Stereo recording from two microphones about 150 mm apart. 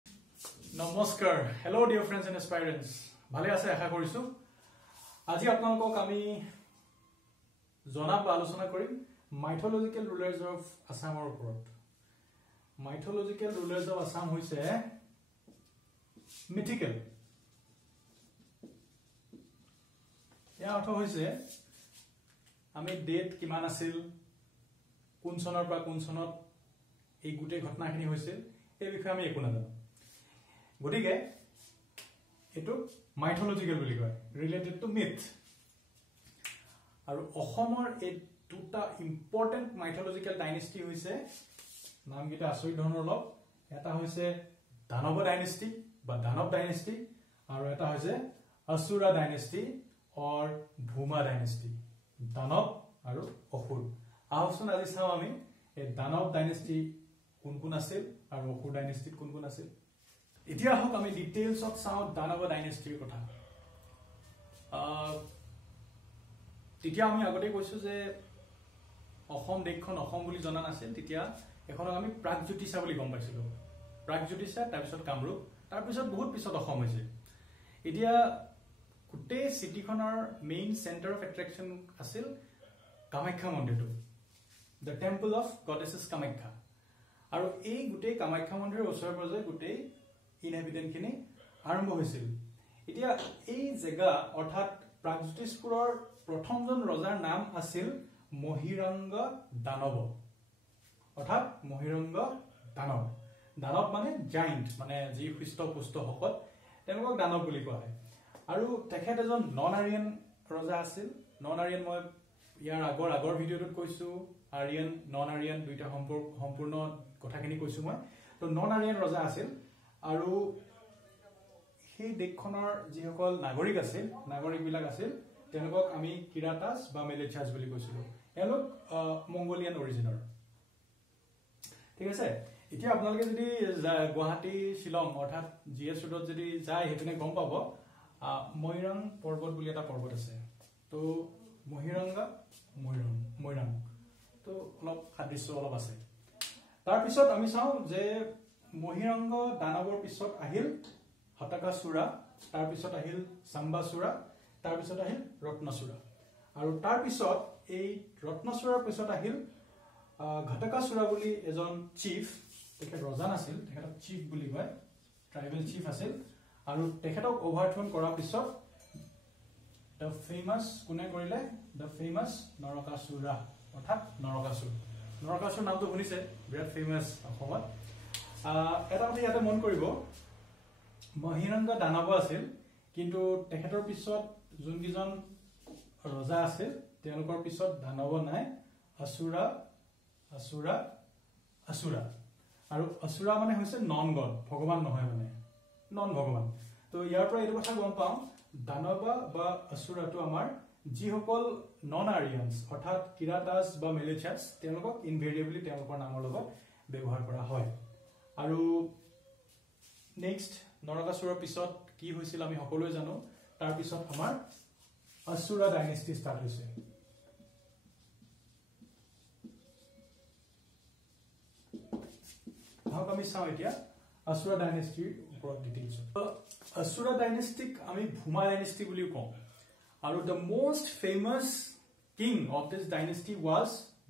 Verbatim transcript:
নমস্কাৰ hello dear friends and এস্পাইৰেন্টস ভালে আছে আশা কৰিছো আজি আপোনালোকক আমি জনাব আলোচনা কৰিম মাইথোলজিক্যাল ৰুলাৰ্স অফ আসামৰ ওপৰত মাইথোলজিক্যাল ৰুলাৰ্স অফ আসাম হৈছে মিথিক্যাল ইয়াৰ অৰ্থ হৈছে আমি ডেট কিমান আছিল কোন চনৰ পৰা কোন চনত এই গুটে ঘটনাখিনি হৈছিল এই বিষয়ে আমি একো নাজানো গতিকে এটো মাইথোলজিক্যাল বুলি কয় ৰিলেটেড টু মিথ আৰু অসমৰ এই দুটা ইম্পৰ্টেন্ট মাইথোলজিক্যাল ডাইনেষ্টি হৈছে নামগিটা আচৰিত ধৰণৰ লগ এটা হৈছে দানৱ ডাইনেষ্টি বা দানৱ ডাইনেষ্টি আৰু এটা হৈছে আসুৰা ডাইনেষ্টি অৰ ভূমা ডাইনেষ্টি দানৱ আৰু অসুৰ আহচোন আজি চাও আমি এই দানৱ ডাইনেষ্টি কোন কোন আছিল আৰু অসুৰ ডাইনেষ্টি কোন কোন আছিল এতিয়া হক আমি ডিটেইলস অফ চাও দানৱ ডাইনেষ্টিৰ কথা আ তেতিয়া আমি আগতে কৈছো যে অসম দেশখন অসম বুলি জনা নাছিল তেতিয়া এখন আমি প্ৰাগজ্যোতিষা বুলি গম পাইছিলো প্ৰাগজ্যোতিষা তাৰ পিছত কামৰূপ তাৰ পিছত বহুত পিছত অসম হৈছে এতিয়া কুটে সিটিখনৰ মেইন সেন্টাৰ অফ এট্ৰাকশন আছিল কামাখ্যা মন্দিৰটো the temple of goddesses Kamakhya আৰু এই গুটে কামাখ্যা মন্দিৰৰ ওচৰৰ পৰা গুটে ইনহেবিটেন্ট খিনি আৰম্ভ হৈছিল এতিয়া এই জায়গা অৰ্থাৎ প্ৰাগজ্যোতিষপুৰৰ প্ৰথমজন ৰজাৰ নাম আছিল মহিৰংগ দানৱ অৰ্থাৎ মহিৰংগ দানৱ দানৱ মানে জায়েন্ট মানে যি হৃষ্টপুষ্ট হকত তেওঁলোকক দানৱ বুলি কোৱা হয় আৰু তেখেত এজন নন আৰিয়ান ৰজা আছিল নন আৰিয়ান মই ইয়াৰ আগৰ আগৰ ভিডিঅটোত কৈছো আৰিয়ান নন আৰিয়ান দুইটা সম্পূৰ্ণ কথাখিনি কৈছো মই তো নন আৰিয়ান ৰজা আছিল আৰু সেই দেশখনৰ যিসকল নাগৰিক আছিল নাগৰিক বিলাক আছিল তেওঁলোকক আমি কিৰাটাস বা মেলেচাস বুলি কৈছিলো এলোক মংগোলিয়ান অৰিজিনৰ ঠিক আছে এতিয়া আপোনালোকে যদি গুৱাহাটী শিলং অৰ্থাৎ জিএছ ৰোডত যদি যায় হেতুনে গম পাব ময়ৰাং পৰ্বত বুলি এটা পৰ্বত আছে তো মহিৰংগা ময়ৰাং ময়ৰাং তো অলপ সাদৃশ্য অলপ আছে তাৰ পিছত আমি চাও যে মহিৰংগ দানৱৰ পিছত আহিল হতকাসুৰা তাৰ পিছত আহিল সাম্বাসুৰা তাৰ পিছত আহিল ৰত্নসুৰা আৰু তাৰ পিছত এই ৰত্নসুৰাৰ পিছত আহিল ঘটকাসুৰা বুলি এজন চিফ তেখেত ৰজা আছিল তেখেতক চিফ বুলি কয় ট্ৰাইবেল চিফ আছিল আৰু তেখেতক ওভাৰথ্ৰোন কৰাৰ পিছত the famous কোনে কৰিলে the famous নৰকাসুৰা অৰ্থাৎ নৰকাসুৰ নৰকাসুৰ নামটো শুনিছে বিৰাট ফেমাস অসমত এটা কথা ইয়াতে মন কৰিব মহিৰংগ দানৱ আছিল কিন্তু তেখেতৰ পিছত যোনকিজন ৰজা আছিল তেওঁলোকৰ পিছত দানৱ নাই আসুৰা আসুৰা আসুৰা আৰু আসুৰা মানে হৈছে নন গড ভগৱান নহয় মানে নন ভগৱান তো ইয়াৰ পৰা এইটো কথা গম পাওঁ দানৱ বা আসুৰাটো আমাৰ যিসকল নন আৰিয়ানস অৰ্থাৎ কিৰাটাস বা মেলেচাস তেওঁলোকক ইনভেৰিয়েবলি তেওঁলোকৰ নামৰ লগত ব্যৱহাৰ কৰা হয় আৰু নেক্সট নৰকাসুৰৰ পিছত কি হৈছিল আমি সকলোৱে জানো তাৰ পিছত আমাৰ আসুৰা ডাইনেষ্টি ষ্টাৰ্ট হৈছে আহক আমি চাও এতিয়া আসুৰা ডাইনেষ্টিৰ ওপৰত ডিটেইলছ আসুৰা ডাইনেষ্টিক আমি ভূমা ডাইনেষ্টি বুলি কওঁ আৰু the most famous king of this dynasty was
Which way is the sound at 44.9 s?
20° right (ahead or behind).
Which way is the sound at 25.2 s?
10° right (ahead or behind).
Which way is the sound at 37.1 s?
20° right (ahead or behind).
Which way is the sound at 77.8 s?
10° right (ahead or behind).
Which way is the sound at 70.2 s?
10° right (ahead or behind).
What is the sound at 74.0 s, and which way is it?
Speech, 10° right (ahead or behind).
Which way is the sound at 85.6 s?
10° right (ahead or behind).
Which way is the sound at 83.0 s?
10° right (ahead or behind).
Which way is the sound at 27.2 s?
15° right (ahead or behind).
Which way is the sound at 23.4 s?
15° right (ahead or behind).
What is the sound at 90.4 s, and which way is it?
Speech, 15° right (ahead or behind).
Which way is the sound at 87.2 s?
10° right (ahead or behind).